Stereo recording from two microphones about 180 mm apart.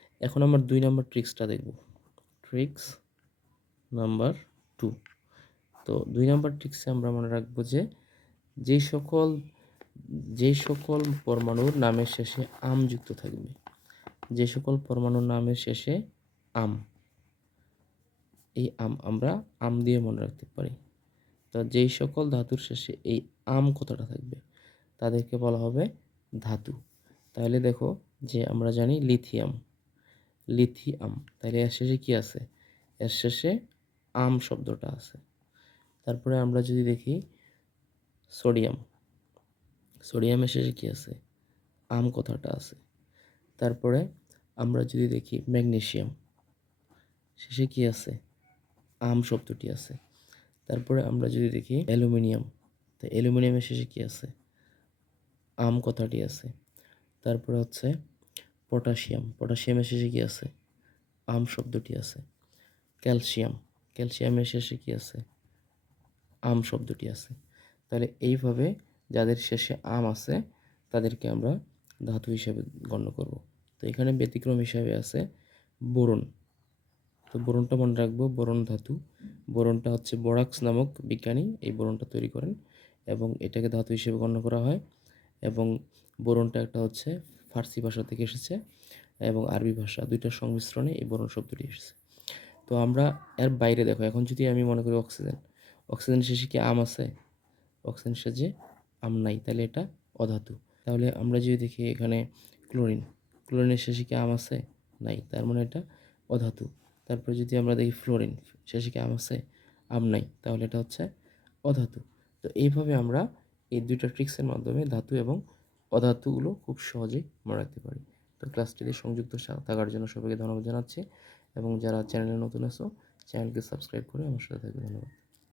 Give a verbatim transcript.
এখন আমরা দুই নাম্বার ট্রিক্সটা দেখব, ট্রিক্স নাম্বার টু। তো দুই নাম্বার ট্রিক্সে আমরা মনে রাখবো যে যে সকল যে সকল পরমাণুর নামের শেষে আম যুক্ত থাকবে, যে সকল পরমাণুর নামের শেষে আম, এই আম আমরা আম দিয়ে মনে রাখতে পারি। তো যেই সকল ধাতুর শেষে এই আম কথাটা থাকবে তাদেরকে বলা হবে ধাতু। তাহলে দেখো যে আমরা জানি লিথিয়াম, লিথিয়াম, তাহলে এর শেষে কি আছে? এর শেষে আম শব্দটা আছে। তারপরে আমরা যদি দেখি সোডিয়াম, সোডিয়ামের শেষে কি আছে? আম কথাটা আছে। তারপরে আমরা যদি দেখি ম্যাগনেসিয়াম, শেষে কি আছে? আম শব্দটি আছে। তারপরে আমরা যদি দেখি অ্যালুমিনিয়াম, তো অ্যালুমিনিয়ামের শেষে কি আছে? আম কথাটি আছে। তারপরে হচ্ছে পটাশিয়াম, পটাশিয়ামের শেষে কি আছে? আম শব্দটি আছে। ক্যালসিয়াম, ক্যালসিয়ামের শেষে কি আছে? আম শব্দটি আছে। তাহলে এইভাবে যাদের শেষে আম আছে তাদেরকে আমরা ধাতু হিসেবে গণ্য করব। তো এখানে ব্যতিক্রম হিসাবে আছে বোরন। তো বোরনটা মনে রাখবো, বোরন ধাতু। বোরনটা হচ্ছে বোরাক্স নামক বিজ্ঞানী এই বোরনটা তৈরি করেন এবং এটাকে ধাতু হিসেবে গণ্য করা হয়। এবং বোরনটা একটা হচ্ছে ফার্সি ভাষা থেকে এসেছে এবং আরবি ভাষা, দুইটার সংমিশ্রণে এই বোরন শব্দটি এসেছে। তো আমরা এর বাইরে দেখো, এখন যদি আমি মনে করি অক্সিজেন, অক্সিজেন শেষে কি আম আছে? অক্সিজেন শেষে আম নাই, তাহলে এটা অধাতু। তাহলে আমরা যদি দেখি এখানে ক্লোরিন, ক্লোরিনের শেষে কি আম আছে? নাই, তার মানে এটা অধাতু। তারপরে যদি আমরা দেখি ফ্লোরিন, শেষে কি আম আছে? আম নাই, তাহলে এটা হচ্ছে অধাতু। তো এইভাবে আমরা এই দুইটা ট্রিক্সের মাধ্যমে ধাতু এবং অধাতুগুলো খুব সহজেই মনে রাখতে পারি। তো ক্লাসটিতে সংযুক্ত থাকার জন্য সবাইকে ধন্যবাদ জানাচ্ছি এবং যারা চ্যানেলে নতুন আছো চ্যানেলকে সাবস্ক্রাইব করে আমার সাথে থাকবে। ধন্যবাদ।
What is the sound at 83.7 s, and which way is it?
Speech, 35° left (ahead or behind).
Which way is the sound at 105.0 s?
35° left (ahead or behind).